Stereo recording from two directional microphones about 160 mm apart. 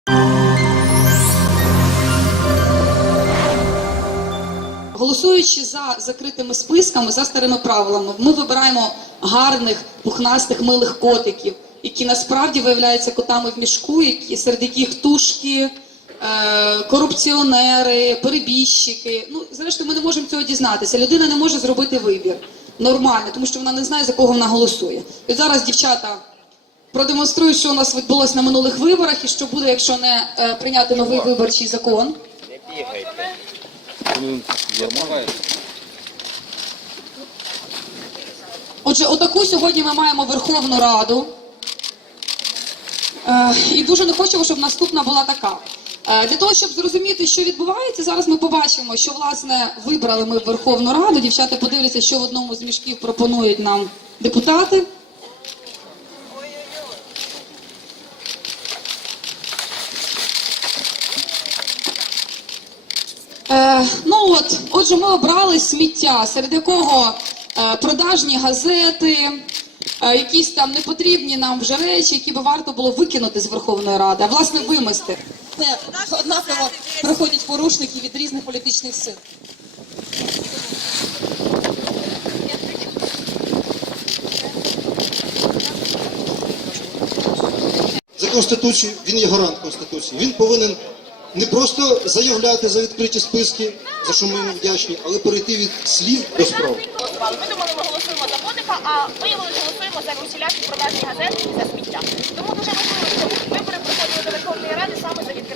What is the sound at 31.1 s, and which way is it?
Speech, 20° right (ahead or behind).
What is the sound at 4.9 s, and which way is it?
Speech, 40° right (ahead or behind).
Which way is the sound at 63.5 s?
35° right (ahead or behind).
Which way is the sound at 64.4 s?
40° right (ahead or behind).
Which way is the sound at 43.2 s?
35° right (ahead or behind).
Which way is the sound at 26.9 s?
40° right (ahead or behind).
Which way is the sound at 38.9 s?
40° right (ahead or behind).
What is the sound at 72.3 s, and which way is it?
Speech, 25° right (ahead or behind).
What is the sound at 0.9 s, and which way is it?
Music, centre (ahead or behind).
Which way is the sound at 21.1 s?
40° right (ahead or behind).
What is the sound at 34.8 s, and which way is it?
Speech, 40° right (ahead or behind).